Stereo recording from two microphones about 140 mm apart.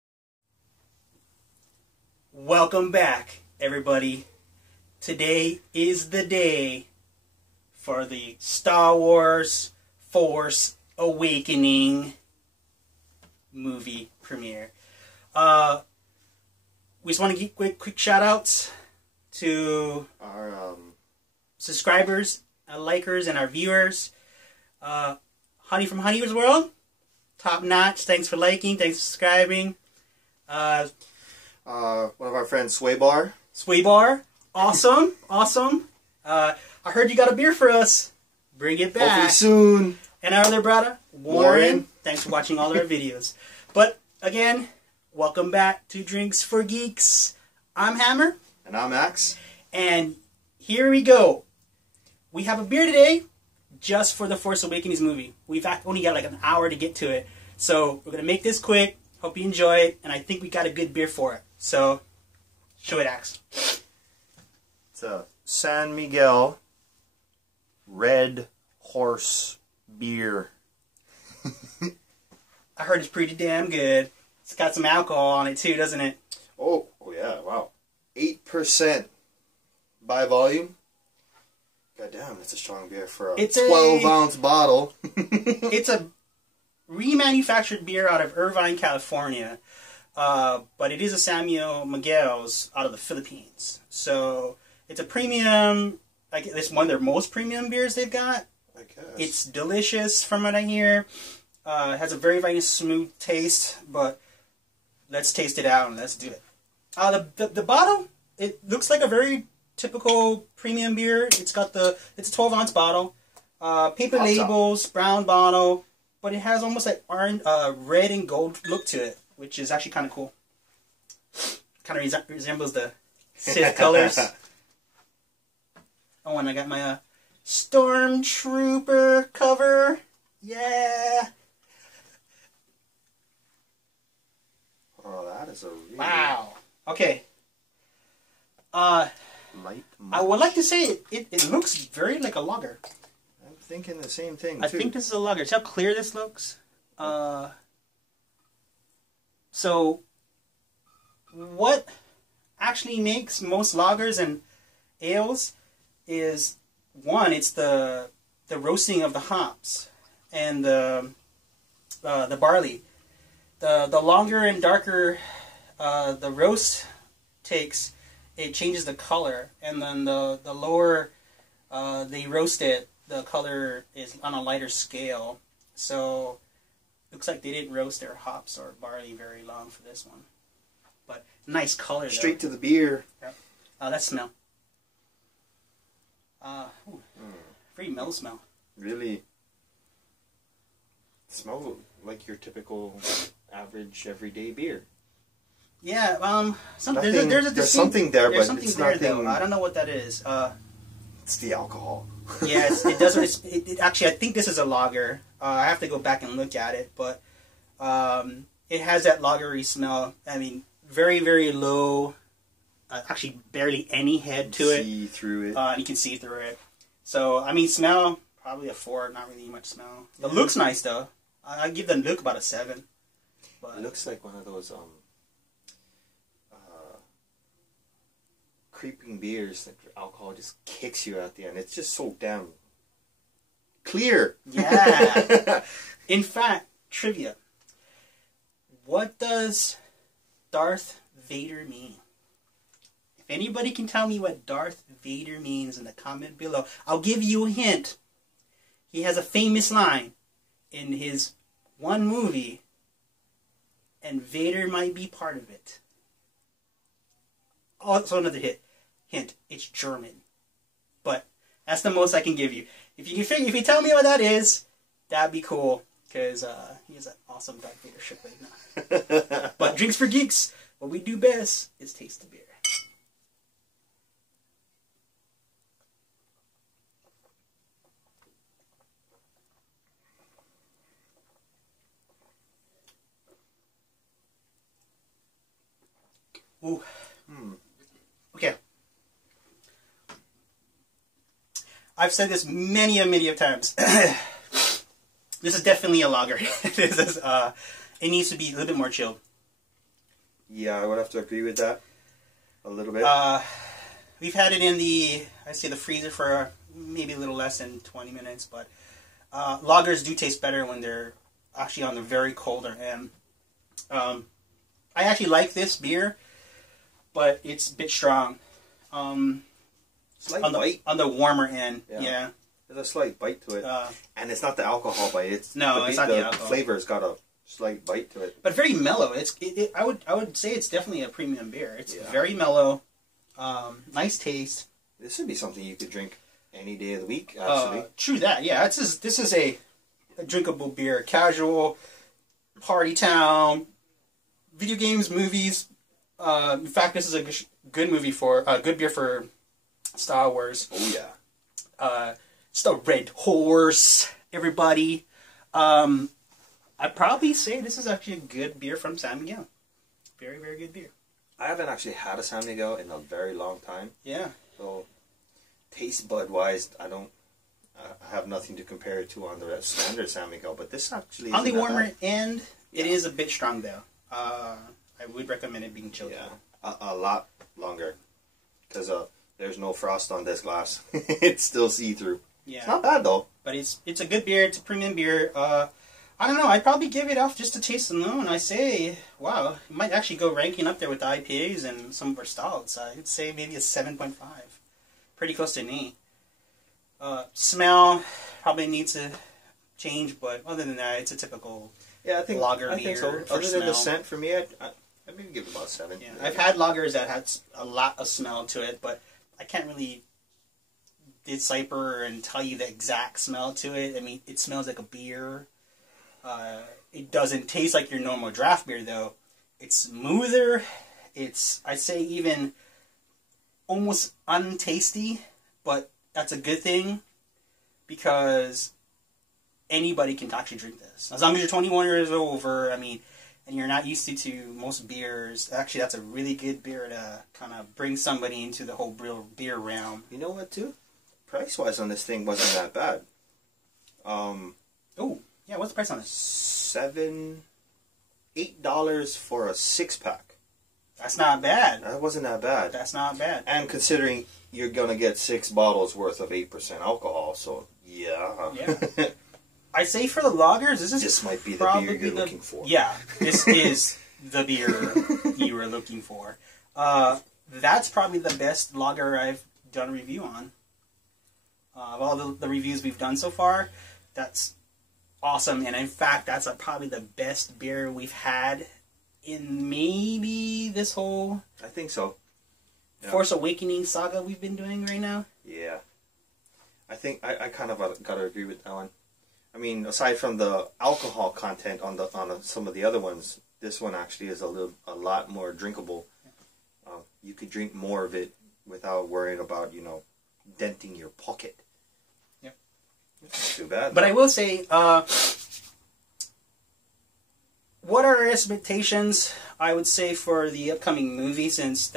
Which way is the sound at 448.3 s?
15° right (ahead or behind).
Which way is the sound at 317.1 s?
5° left (ahead or behind).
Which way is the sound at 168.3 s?
10° left (ahead or behind).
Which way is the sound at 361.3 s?
15° right (ahead or behind).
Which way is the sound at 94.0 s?
15° left (ahead or behind).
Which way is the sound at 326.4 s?
15° right (ahead or behind).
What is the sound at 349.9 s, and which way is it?
Speech, 15° left (ahead or behind).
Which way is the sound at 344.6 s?
15° left (ahead or behind).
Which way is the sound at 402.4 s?
15° left (ahead or behind).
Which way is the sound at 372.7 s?
10° left (ahead or behind).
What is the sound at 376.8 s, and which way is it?
Speech, 15° right (ahead or behind).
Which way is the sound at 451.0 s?
15° left (ahead or behind).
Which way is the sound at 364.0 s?
10° left (ahead or behind).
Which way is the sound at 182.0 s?
15° right (ahead or behind).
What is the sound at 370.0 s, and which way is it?
Speech, 15° right (ahead or behind).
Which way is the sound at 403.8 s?
15° right (ahead or behind).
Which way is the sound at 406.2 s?
10° left (ahead or behind).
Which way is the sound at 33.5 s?
15° left (ahead or behind).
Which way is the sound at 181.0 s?
5° left (ahead or behind).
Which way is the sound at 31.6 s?
15° right (ahead or behind).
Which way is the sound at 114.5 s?
15° left (ahead or behind).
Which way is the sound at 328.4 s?
5° left (ahead or behind).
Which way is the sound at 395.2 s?
15° left (ahead or behind).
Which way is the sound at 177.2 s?
15° left (ahead or behind).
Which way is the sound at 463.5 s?
15° left (ahead or behind).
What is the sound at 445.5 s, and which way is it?
Speech, 10° left (ahead or behind).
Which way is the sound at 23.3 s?
10° left (ahead or behind).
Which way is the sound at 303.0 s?
15° left (ahead or behind).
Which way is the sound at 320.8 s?
15° left (ahead or behind).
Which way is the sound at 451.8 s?
15° right (ahead or behind).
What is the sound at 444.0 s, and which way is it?
Speech, 15° right (ahead or behind).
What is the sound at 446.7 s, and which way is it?
Speech, 15° right (ahead or behind).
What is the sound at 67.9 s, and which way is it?
Speech, 25° right (ahead or behind).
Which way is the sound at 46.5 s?
15° left (ahead or behind).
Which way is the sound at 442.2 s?
15° right (ahead or behind).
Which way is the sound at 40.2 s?
10° left (ahead or behind).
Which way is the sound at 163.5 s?
10° left (ahead or behind).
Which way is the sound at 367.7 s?
20° right (ahead or behind).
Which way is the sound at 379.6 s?
15° right (ahead or behind).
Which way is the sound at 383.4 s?
10° left (ahead or behind).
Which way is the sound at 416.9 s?
15° left (ahead or behind).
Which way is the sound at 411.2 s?
15° left (ahead or behind).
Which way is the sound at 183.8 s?
10° left (ahead or behind).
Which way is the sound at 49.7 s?
10° left (ahead or behind).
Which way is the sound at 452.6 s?
15° left (ahead or behind).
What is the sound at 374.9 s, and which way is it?
Speech, 10° left (ahead or behind).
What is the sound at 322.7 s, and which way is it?
Speech, 15° right (ahead or behind).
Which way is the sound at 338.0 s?
10° left (ahead or behind).